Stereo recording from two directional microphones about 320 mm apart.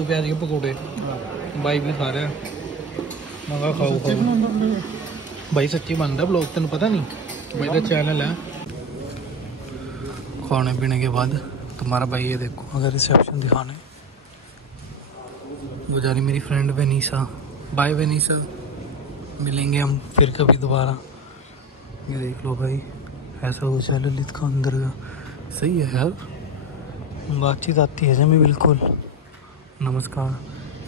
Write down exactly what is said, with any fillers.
प्याज के पकौड़े भाई भी खा रहा है। मंगा खाओ खाओ भाई, सच्ची बन रहा ब्लॉग, तेन पता नहीं भाई का चैनल है। खाने पीने के बाद तुम्हारा भाई ये देखो, अगर रिसेप्शन दिखाना है वो जा रही मेरी फ्रेंड वेनीसा। बाय वेनीसा, मिलेंगे हम फिर कभी दोबारा। ये देख लो भाई, ऐसा कुछ है ललित का अंदर का। सही है यार, बातचीत आती है जमी बिल्कुल। नमस्कार।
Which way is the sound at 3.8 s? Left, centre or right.
Centre.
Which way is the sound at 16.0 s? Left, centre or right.
Centre.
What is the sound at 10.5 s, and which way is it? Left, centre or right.
A man's voice, centre.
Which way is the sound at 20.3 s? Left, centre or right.
Centre.